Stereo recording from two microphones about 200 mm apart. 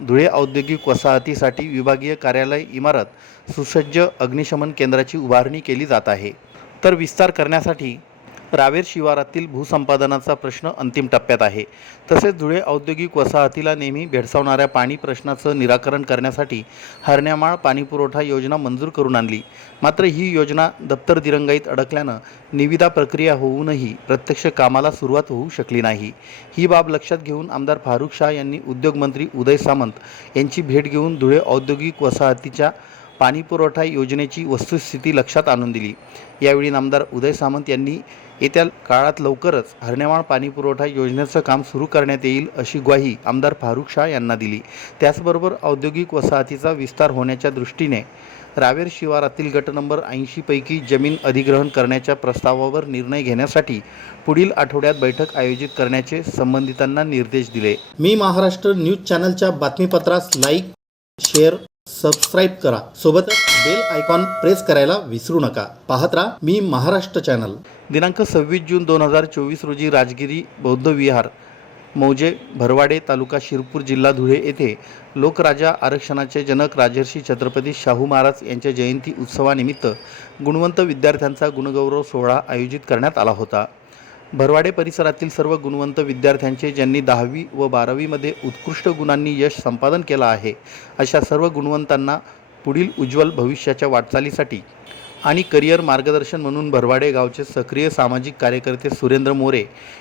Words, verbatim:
धुळे औद्योगिक वसाहतीसाठी विभागीय कार्यालय इमारत सुसज्ज अग्निशमन केंद्राची उभारणी केली जात आहे। तर विस्तार करण्यासाठी रावेर शिवारातील भूसंपादनाचा प्रश्न अंतिम टप्प्यात आहे। तसेच धुळे औद्योगिक वसाहतीला नेहमी भेडसावणाऱ्या पाणी प्रश्नाचं निराकरण करण्यासाठी हरण्यामाळ पाणीपुरवठा योजना मंजूर करून आणली। मात्र ही योजना दप्तर दिरंगाईत अडकल्यानं निविदा प्रक्रिया होऊनही प्रत्यक्ष कामाला सुरुवात होऊ शकली नाही। ही बाब लक्षात घेऊन आमदार फारुख शाह यांनी उद्योगमंत्री उदय सामंत यांची भेट घेऊन धुळे औद्योगिक वसाहतीच्या पाणीपुरवठा योजनेची वस्तुस्थिती लक्षात आणून दिली। यावेळी आमदार उदय सामंत यांनी येत्या काळात लवकरच हरण्यामाळ पाणीपुरवठा योजनेचं काम सुरू करण्यात येईल अशी ग्वाही आमदार फारुख शाह यांना दिली। त्याचबरोबर औद्योगिक वसाहतीचा विस्तार होण्याच्या दृष्टीने रावेर शिवारातील गट नंबर ऐंशी पैकी जमीन अधिग्रहण करण्याच्या प्रस्तावावर निर्णय घेण्यासाठी पुढील आठवड्यात बैठक आयोजित करण्याचे संबंधितांना निर्देश दिले। मी महाराष्ट्र न्यूज चॅनलच्या बातमीपत्रास लाईक, शेअर, सबस्क्राइब करा। सोबतच बेल आयकॉन प्रेस करायला विसरू नका। पाहत राहा मी महाराष्ट्र चॅनल। दिनांक सव्वीस जून दोन हजार चोवीस रोजी राजगिरी बौद्ध विहार मौजे भरवाडे तालुका शिरपूर जिल्हा धुळे येथे लोकराजा आरक्षणाचे जनक राजर्षी छत्रपती शाहू महाराज यांच्या जयंती उत्सवानिमित्त गुणवंत विद्यार्थ्यांचा गुणगौरव सोहळा आयोजित करण्यात आला होता। भरवाडे परिसरातील सर्व गुणवंत विद्यार्थ्यांचे ज्यांनी दहावी व बारावीमध्ये उत्कृष्ट गुणांनी यश संपादन केलं आहे अशा सर्व गुणवंतांना पुढील उज्ज्वल भविष्याच्या वाटचालीसाठी आणि करिअर मार्गदर्शन म्हणून भरवाडे गावचे सक्रिय सामाजिक कार्यकर्ते सुरेंद्र मोरे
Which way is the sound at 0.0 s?
50° left (ahead or behind).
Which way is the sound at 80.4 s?
45° left (ahead or behind).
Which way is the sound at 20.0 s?
50° left (ahead or behind).